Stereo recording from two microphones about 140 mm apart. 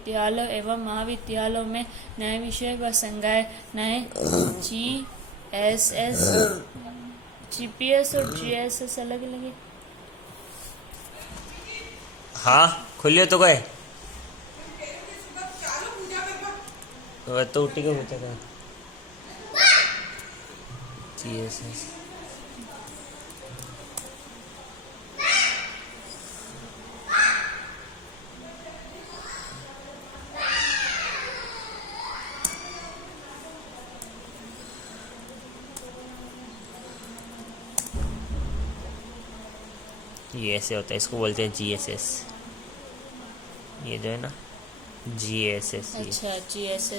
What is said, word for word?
विद्यालय एवं महाविद्यालयों में नए विषय व संकाय नए जी एस एस जीपीएस और जीएसएस अलग अलग है। हाँ खुलियो तो गए तो तो उठी के होता था जीएसएस ये ऐसे होता है, इसको बोलते हैं जीएसएस। ये जो है ना जीएसएस। अच्छा जीएसएस।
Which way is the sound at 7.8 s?
60° right (ahead or behind).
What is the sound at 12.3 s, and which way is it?
A man's voice, 20° left (ahead or behind).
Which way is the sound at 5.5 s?
65° right (ahead or behind).